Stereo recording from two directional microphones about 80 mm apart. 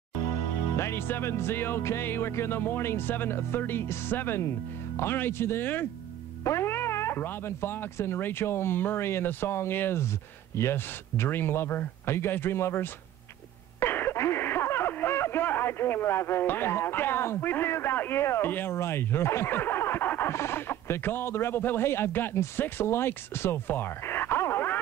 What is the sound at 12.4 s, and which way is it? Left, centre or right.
Speech, left.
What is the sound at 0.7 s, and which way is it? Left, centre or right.
Speech, left.